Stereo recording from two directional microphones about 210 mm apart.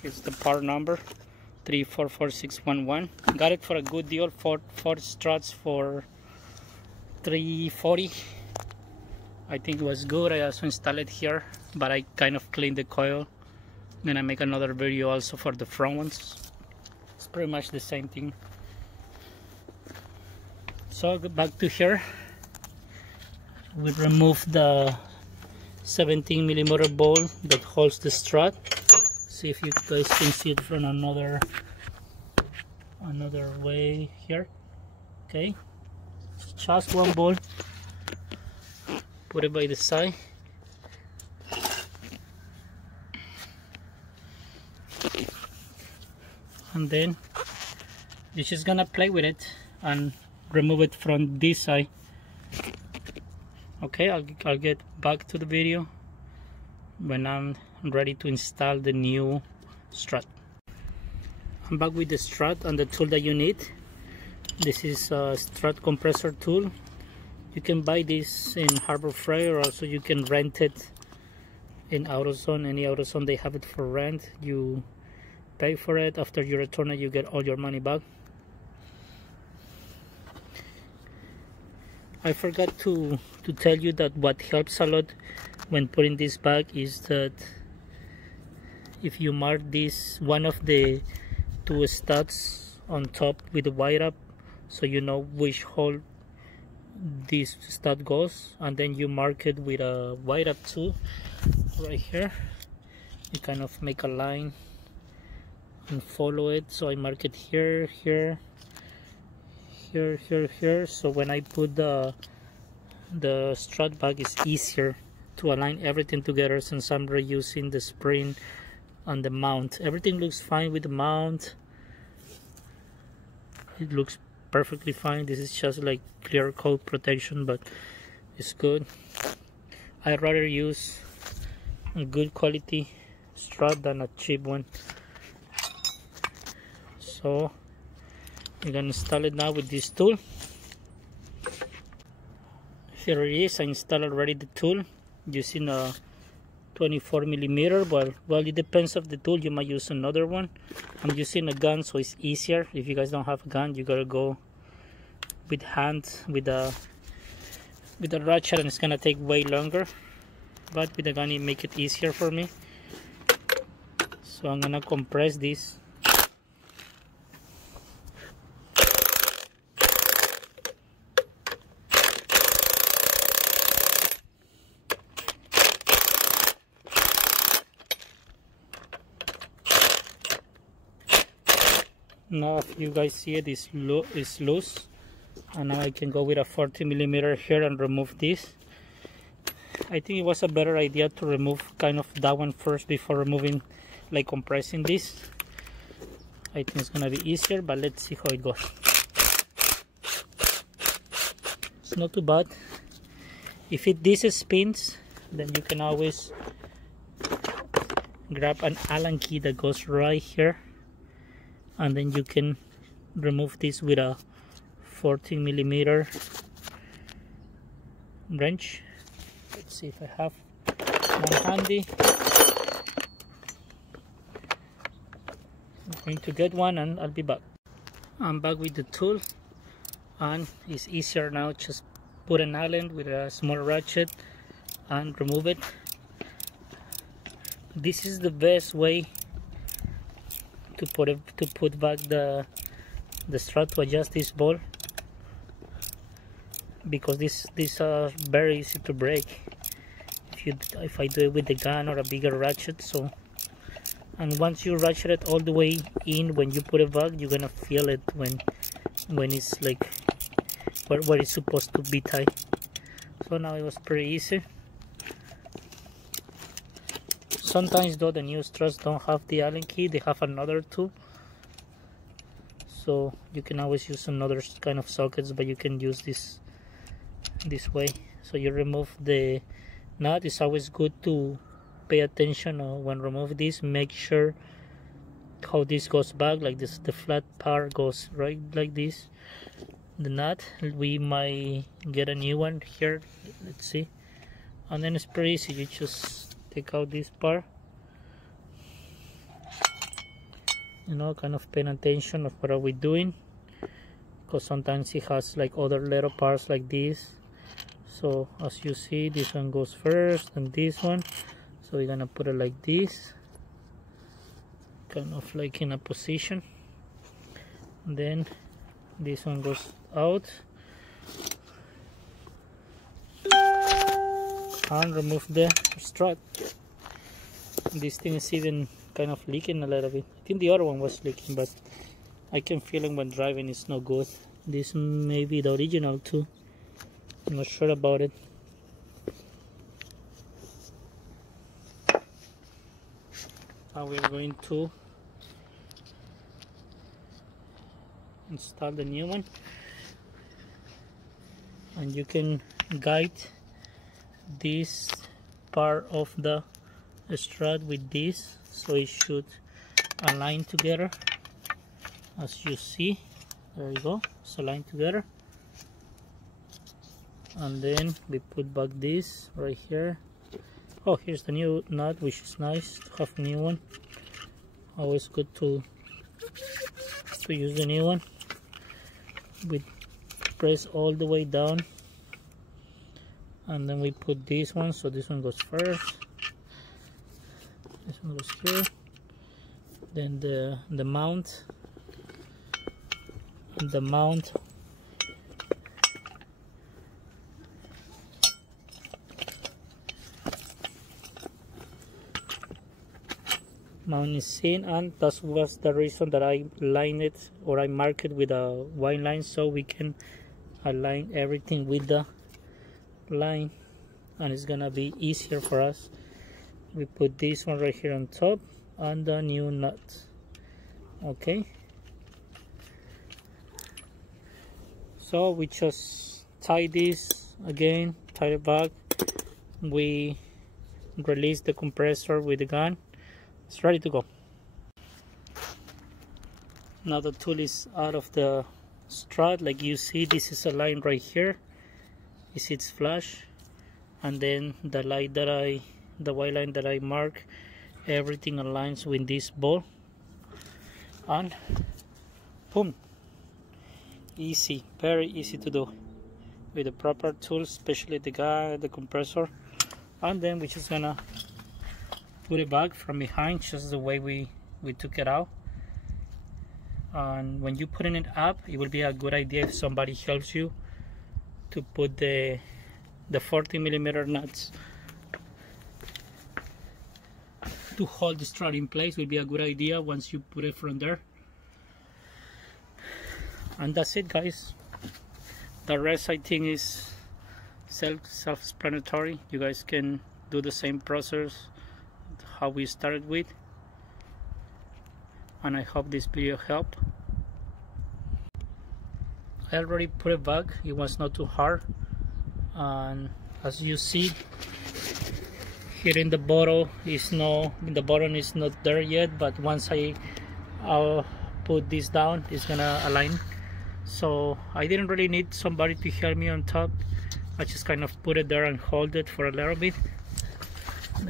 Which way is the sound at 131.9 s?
Centre (ahead or behind).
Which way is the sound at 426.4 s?
5° right (ahead or behind).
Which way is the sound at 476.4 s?
65° left (ahead or behind).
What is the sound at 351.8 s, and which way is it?
Speech, 15° right (ahead or behind).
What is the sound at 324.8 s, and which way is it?
Speech, 5° right (ahead or behind).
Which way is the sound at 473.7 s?
10° right (ahead or behind).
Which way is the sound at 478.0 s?
5° left (ahead or behind).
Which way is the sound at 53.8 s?
5° left (ahead or behind).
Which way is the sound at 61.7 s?
15° left (ahead or behind).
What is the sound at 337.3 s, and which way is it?
Speech, 15° right (ahead or behind).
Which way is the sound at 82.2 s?
15° left (ahead or behind).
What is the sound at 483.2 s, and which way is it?
Speech, 15° right (ahead or behind).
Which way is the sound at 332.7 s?
Centre (ahead or behind).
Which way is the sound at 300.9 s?
15° right (ahead or behind).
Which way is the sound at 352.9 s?
5° right (ahead or behind).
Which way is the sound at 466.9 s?
Centre (ahead or behind).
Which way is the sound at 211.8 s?
Centre (ahead or behind).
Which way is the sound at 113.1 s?
10° left (ahead or behind).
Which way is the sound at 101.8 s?
10° left (ahead or behind).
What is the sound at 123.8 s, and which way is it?
Speech, 5° left (ahead or behind).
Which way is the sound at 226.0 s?
Centre (ahead or behind).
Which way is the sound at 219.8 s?
15° right (ahead or behind).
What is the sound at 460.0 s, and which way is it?
Speech, 10° right (ahead or behind).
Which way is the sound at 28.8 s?
20° right (ahead or behind).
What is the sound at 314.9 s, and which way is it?
Speech, 5° right (ahead or behind).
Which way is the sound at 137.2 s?
5° left (ahead or behind).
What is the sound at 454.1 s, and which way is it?
Speech, centre (ahead or behind).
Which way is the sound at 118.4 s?
15° left (ahead or behind).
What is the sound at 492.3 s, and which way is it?
Speech, 5° left (ahead or behind).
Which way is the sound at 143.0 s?
10° left (ahead or behind).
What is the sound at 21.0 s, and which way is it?
Speech, 15° right (ahead or behind).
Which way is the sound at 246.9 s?
5° left (ahead or behind).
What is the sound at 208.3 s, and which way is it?
Speech, 5° right (ahead or behind).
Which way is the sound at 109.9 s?
20° left (ahead or behind).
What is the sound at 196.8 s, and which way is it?
Speech, centre (ahead or behind).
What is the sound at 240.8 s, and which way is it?
Speech, 10° left (ahead or behind).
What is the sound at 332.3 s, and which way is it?
Speech, 15° right (ahead or behind).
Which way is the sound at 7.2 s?
10° right (ahead or behind).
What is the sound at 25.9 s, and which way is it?
Speech, 5° right (ahead or behind).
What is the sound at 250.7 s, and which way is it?
Speech, 5° left (ahead or behind).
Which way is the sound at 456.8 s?
5° left (ahead or behind).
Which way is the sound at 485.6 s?
5° right (ahead or behind).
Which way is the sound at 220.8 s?
5° left (ahead or behind).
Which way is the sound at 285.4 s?
Centre (ahead or behind).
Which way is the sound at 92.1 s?
15° left (ahead or behind).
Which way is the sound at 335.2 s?
30° right (ahead or behind).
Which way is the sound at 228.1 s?
20° left (ahead or behind).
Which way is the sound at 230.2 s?
20° left (ahead or behind).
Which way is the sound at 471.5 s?
10° right (ahead or behind).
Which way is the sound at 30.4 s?
35° right (ahead or behind).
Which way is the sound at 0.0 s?
5° left (ahead or behind).